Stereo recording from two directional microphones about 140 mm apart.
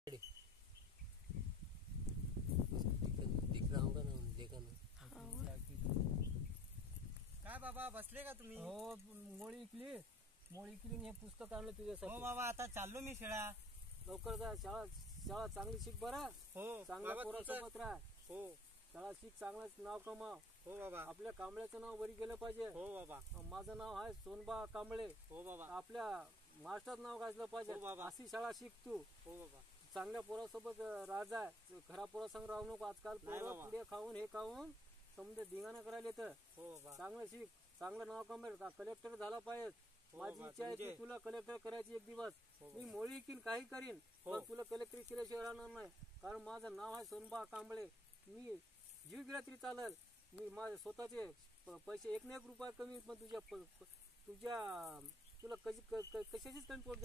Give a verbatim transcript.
दिख रहा होगा ना, देखा ना काय बाबा बसले का तुम्ही? हो मोळी इकली मोळी इकली हे पुस्तक आणलं तुझ्यासाठी. हो बाबा आता चाललो मी शाळा. लवकर जा, शाळा शाळा चांगली शिक बरं. हो चांगल्या पोरासोबत राहा. हो शाळा शिक, चांगलंच नाव कमाव. हो बाबा आपल्या कांबळेचं नाव वरी गेलं पाहिजे. हो बाबा माझं नाव आहे सोनबा कांबळे. हो बाबा आपल्या मास्टर नाव गाजलं पाहिजे. हो बाबा अशी शाळा शिक तू. हो बाबा चांगल्या पोरासोबत राजा, खरा पोरासंग राहू नको. आजकाल पोरं पुढे खाऊन हे खाऊन समजे धिंगाणा करायला येतं. हो बाबा चांगलं शिक, चांगलं नाव कमेल. का कलेक्टर झाला पाहिजे. माझी इच्छा आहे की तुला कलेक्टर करायची एक दिवस. मी मोळी की काही करीन पण तुला कलेक्टर केल्याशिवाय राहणार नाही. कारण माझं नाव आहे सोनबा कांबळे. मी जीव गेला तरी चालेल. मी माझे स्वतःचे पैसे एक ना एक रुपया कमी पण तुझ्या तुझ्या तुला कशी कशाचीच कमी पडत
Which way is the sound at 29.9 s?
5° right (ahead or behind).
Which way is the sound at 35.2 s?
15° right (ahead or behind).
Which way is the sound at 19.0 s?
10° right (ahead or behind).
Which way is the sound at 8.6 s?
Centre (ahead or behind).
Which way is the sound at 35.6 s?
Centre (ahead or behind).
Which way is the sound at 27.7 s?
15° right (ahead or behind).